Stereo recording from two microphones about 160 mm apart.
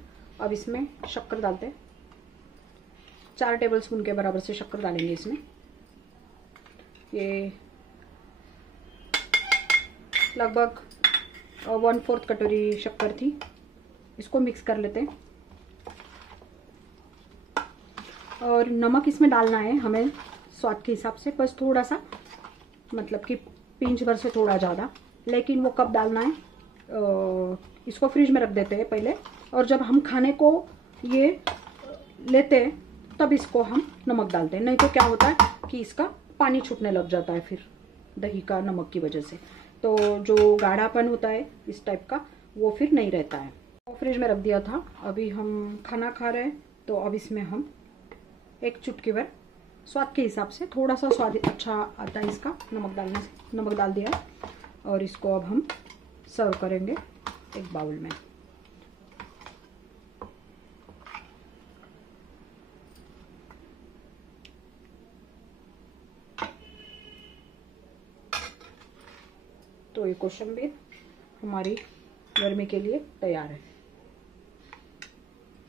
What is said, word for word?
अब इसमें शक्कर डालते हैं, चार टेबलस्पून के बराबर से शक्कर डालेंगे इसमें। ये लगभग वन फोर्थ कटोरी शक्कर थी। इसको मिक्स कर लेते हैं। और नमक इसमें डालना है हमें स्वाद के हिसाब से, बस थोड़ा सा, मतलब कि पिंच भर से थोड़ा ज़्यादा। लेकिन वो कब डालना है, आ, इसको फ्रिज में रख देते हैं पहले, और जब हम खाने को ये लेते हैं तब इसको हम नमक डालते हैं। नहीं तो क्या होता है कि इसका पानी छूटने लग जाता है फिर दही का नमक की वजह से, तो जो गाढ़ापन होता है इस टाइप का वो फिर नहीं रहता है। तो फ्रिज में रख दिया था। अभी हम खाना खा रहे हैं तो अब इसमें हम एक चुटकी भर स्वाद के हिसाब से, थोड़ा सा स्वाद अच्छा आता है इसका नमक डालने से, नमक डाल दिया। और इसको अब हम सर्व करेंगे एक बाउल में। तो ये कोशिम्बीर हमारी गर्मी के लिए तैयार है।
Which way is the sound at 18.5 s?
40° left (ahead or behind).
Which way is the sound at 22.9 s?
45° left (ahead or behind).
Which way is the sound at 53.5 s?
45° left (ahead or behind).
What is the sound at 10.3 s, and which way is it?
Speech, 30° left (ahead or behind).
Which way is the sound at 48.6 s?
40° left (ahead or behind).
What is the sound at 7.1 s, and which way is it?
Speech, 35° left (ahead or behind).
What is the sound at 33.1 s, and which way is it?
Speech, 35° left (ahead or behind).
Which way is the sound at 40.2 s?
40° left (ahead or behind).